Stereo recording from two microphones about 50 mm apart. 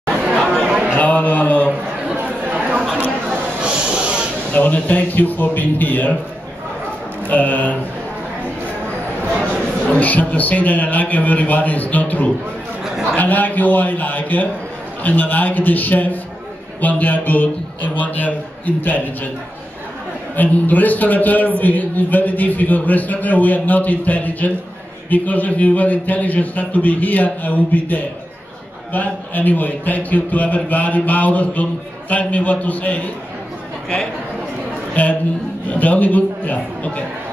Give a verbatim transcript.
No, no, no. I want to thank you for being here. Uh, to say that I like everybody is not true. I like who I like, and I like the chef when they are good and when they are intelligent. And restaurateur, it's very difficult. Restaurateur, we are not intelligent, because if you were intelligent, start to be here, I would be there. But anyway, thank you to everybody. Mauro, don't tell me what to say, okay? And the only good, yeah, okay.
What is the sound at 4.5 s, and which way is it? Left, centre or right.
A man's voice, left.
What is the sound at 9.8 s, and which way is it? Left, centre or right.
A man's voice, left.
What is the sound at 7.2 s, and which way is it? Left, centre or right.
A man's voice, left.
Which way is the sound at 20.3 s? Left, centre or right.
Left.